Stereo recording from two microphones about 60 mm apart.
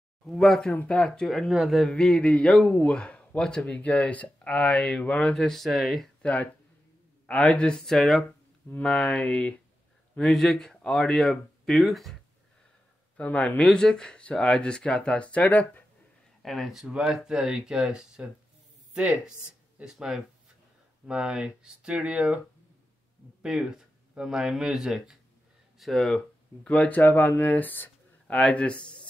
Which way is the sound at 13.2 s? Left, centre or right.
Left.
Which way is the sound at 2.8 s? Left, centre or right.
Centre.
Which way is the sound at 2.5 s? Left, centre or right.
Centre.